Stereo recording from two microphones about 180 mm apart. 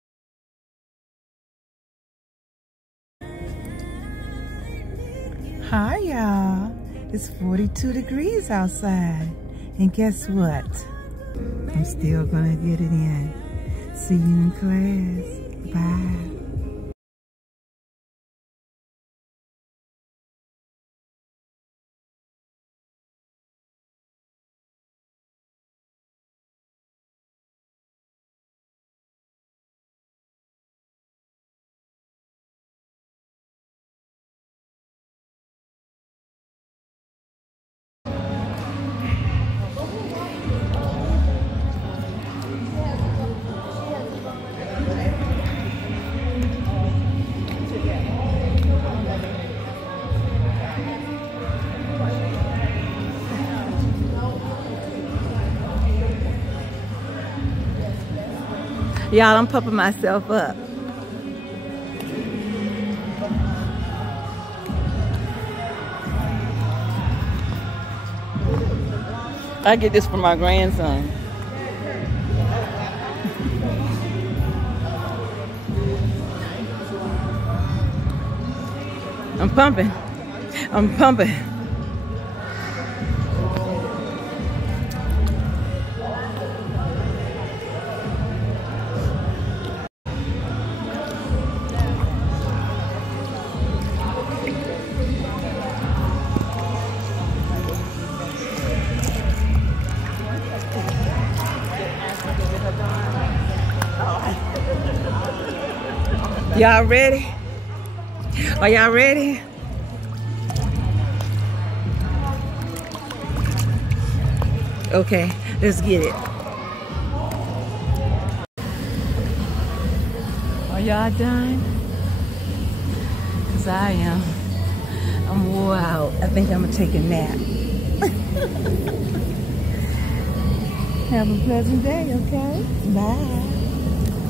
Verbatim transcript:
Hi y'all, it's forty-two degrees outside, and guess what? I'm still gonna get it in. See you in class. Bye. Y'all, I'm pumping myself up. I get this from my grandson. I'm pumping. I'm pumping. Y'all ready? Are y'all ready? Okay, let's get it. Are y'all done? Cause I am. I'm wore out. I think I'm gonna take a nap. Have a pleasant day, okay? Bye.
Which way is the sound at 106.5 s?
Centre (ahead or behind).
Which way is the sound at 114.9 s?
5° right (ahead or behind).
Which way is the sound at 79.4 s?
Centre (ahead or behind).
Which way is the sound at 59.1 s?
Centre (ahead or behind).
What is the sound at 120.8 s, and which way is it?
Speech, 5° left (ahead or behind).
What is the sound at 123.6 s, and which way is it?
Speech, centre (ahead or behind).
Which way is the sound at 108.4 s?
5° right (ahead or behind).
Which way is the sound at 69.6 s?
Centre (ahead or behind).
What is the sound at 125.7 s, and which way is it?
Speech, centre (ahead or behind).